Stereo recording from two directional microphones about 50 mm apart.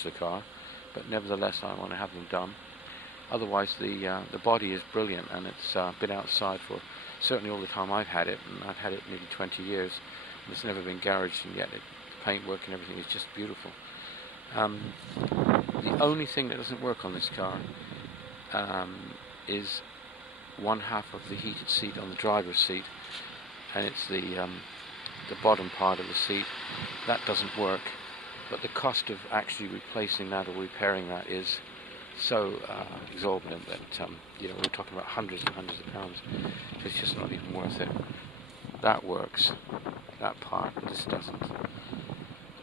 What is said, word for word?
the car, but nevertheless I want to have them done. Otherwise the uh, the body is brilliant, and it's uh, been outside for certainly all the time I've had it, and I've had it nearly twenty years, and it's never been garaged, and yet it, the paintwork and everything is just beautiful. Um, the only thing that doesn't work on this car um, is one half of the heated seat on the driver's seat, and it's the um, the bottom part of the seat that doesn't work. But the cost of actually replacing that or repairing that is so uh, exorbitant that um, you know, we're talking about hundreds and hundreds of pounds. It's just not even worth it. That works, that part, this doesn't.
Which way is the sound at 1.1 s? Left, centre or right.
Left.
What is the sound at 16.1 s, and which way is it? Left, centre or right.
Speech, left.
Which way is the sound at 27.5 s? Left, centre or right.
Left.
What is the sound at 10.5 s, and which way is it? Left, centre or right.
Speech, left.